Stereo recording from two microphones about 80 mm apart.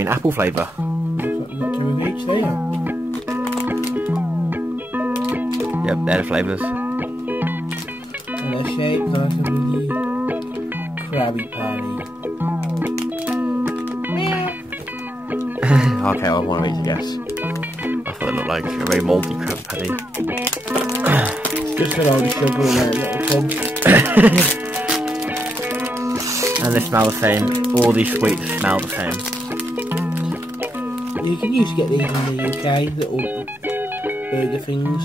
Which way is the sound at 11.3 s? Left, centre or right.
Right.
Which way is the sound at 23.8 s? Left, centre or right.
Right.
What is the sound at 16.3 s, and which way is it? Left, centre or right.
Speech, left.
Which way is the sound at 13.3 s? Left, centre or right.
Centre.